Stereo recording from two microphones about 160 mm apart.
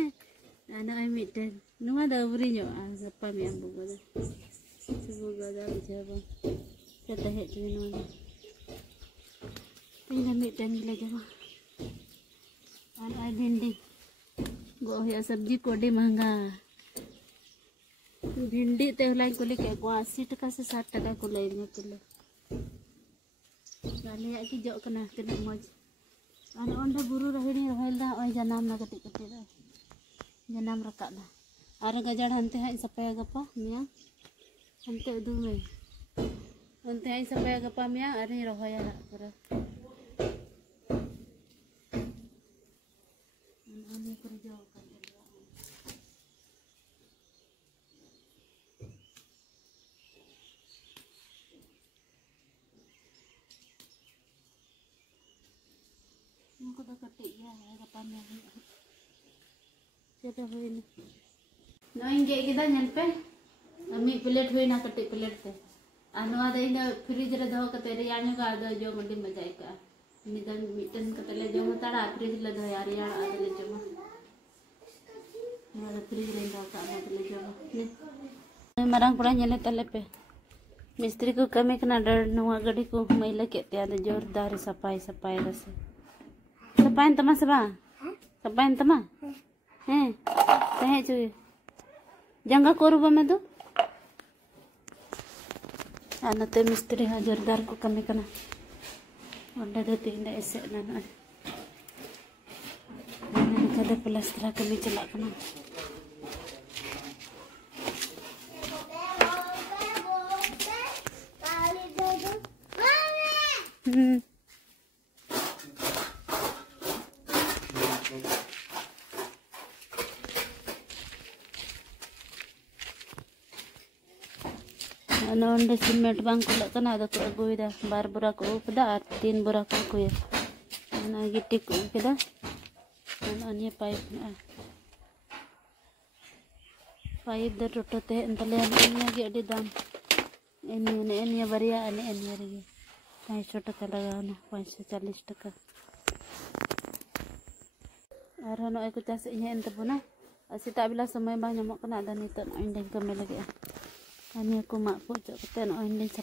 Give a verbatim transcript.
anak ambil dan numa dah berinya ah siapa yang buka dah sebuka dah siapa kata het tu numa ini ambil dan gila jama anak भिंडी गोहिया सब्जी कोड़ी महंगा भिंडी ते line को लेके अस्सी टका से साठ टका को लाइन में किलो डाले की जो कना तना मज अन ओंडे बुरु रहिनी रहल दा ओय जनाम ना कटी कटी दा जनाम रका दा आर गजाड़ हनते हाय सपाया गपा मिया हनते दु में हनते हाय सपाया गपा मिया अरे रहोया ना पूरा अने कर जो कर को कटी या गपा में चेता होइनी नोइन गे गिदा नन पे मी प्लेट होइना कटी प्लेट ते अनवा दे इन फ्रिज रे दो कते रे यानु का दो जो मडी मजा का निदन मिटन कते ले जो ताड़ा फ्रिज ले दो यार यार आ ले जो ना फ्रिज रे दो का ले जो मारंग पड़ा नेले तले पे मिस्त्री को कमी कना डर नवा गडी को मैला के त्या दे जोरदार सफाई सफाई रसे सपाइन तमा सबा सपाइन तमा हैं तहे चुई जंगा कोरुबा में दो आनते मिस्त्री हा जोरदार को कमी कना ओंडे दो तीन दे एसे ना ना कदे प्लास्टर कमी चला कना हम्म नोंडे सीमेंट बांग को लगना अद को अगुइदा बार बोरा को उपदा और तीन बोरा को अगुया ना गिट्टी को केदा अनिया पाइप ना पाइप द टोटते अंतले अनिया गे अडी दाम एनिया ने एनिया बरिया अने एनिया रे पाँच सौ टका लगाना पाँच सौ चालीस टका और नो एको चास इnya entebuna asita bila समय बा nyamok kana ada nito indeng kami lagi ani aku mak pu cok kete no indeng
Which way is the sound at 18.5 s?
85° left.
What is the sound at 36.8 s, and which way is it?
A woman's voice, 65° right (ahead or behind).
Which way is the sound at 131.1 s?
10° left (ahead or behind).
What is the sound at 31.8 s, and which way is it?
Speech, 40° left (ahead or behind).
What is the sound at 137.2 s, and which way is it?
A woman's voice, centre (ahead or behind).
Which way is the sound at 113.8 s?
10° left (ahead or behind).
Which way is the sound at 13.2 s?
45° left (ahead or behind).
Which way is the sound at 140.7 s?
15° left (ahead or behind).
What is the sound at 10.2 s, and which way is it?
Speech, 45° left (ahead or behind).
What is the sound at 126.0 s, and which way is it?
Speech, centre (ahead or behind).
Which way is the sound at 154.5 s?
15° left (ahead or behind).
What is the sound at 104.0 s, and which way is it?
A woman's voice, 10° left (ahead or behind).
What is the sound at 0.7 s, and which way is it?
Speech, 45° left (ahead or behind).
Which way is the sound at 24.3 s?
50° left (ahead or behind).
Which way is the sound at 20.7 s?
60° left (ahead or behind).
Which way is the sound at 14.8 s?
60° left (ahead or behind).